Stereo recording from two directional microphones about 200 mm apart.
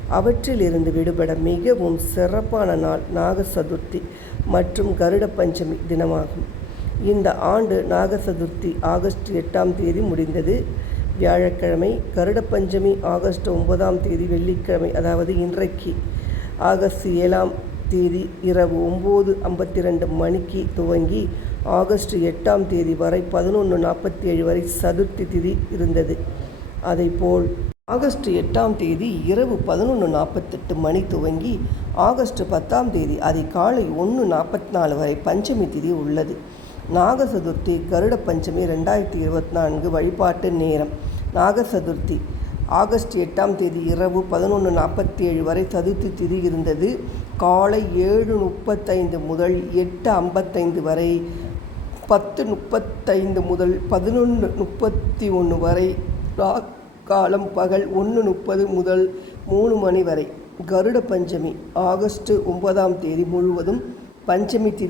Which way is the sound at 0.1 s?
15° left (ahead or behind).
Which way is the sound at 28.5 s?
25° left (ahead or behind).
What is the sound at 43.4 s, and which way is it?
A man's voice, 20° left (ahead or behind).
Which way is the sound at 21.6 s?
10° left (ahead or behind).